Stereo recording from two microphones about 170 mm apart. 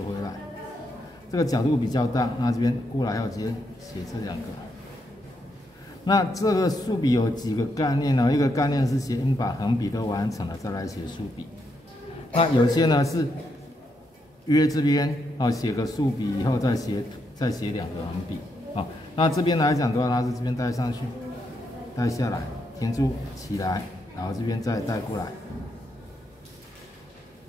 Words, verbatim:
回来，这个角度比较大，那这边过来还有直接写这两个。那这个竖笔有几个概念呢？一个概念是先把横笔都完成了，再来写竖笔。那有些呢是约这边哦，写个竖笔以后再写再写两个横笔啊。那这边来讲的话，它是这边带上去，带下来，停住起来，然后这边再带过来。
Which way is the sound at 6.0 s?
20° left (ahead or behind).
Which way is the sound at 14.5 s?
25° left (ahead or behind).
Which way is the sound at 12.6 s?
25° left (ahead or behind).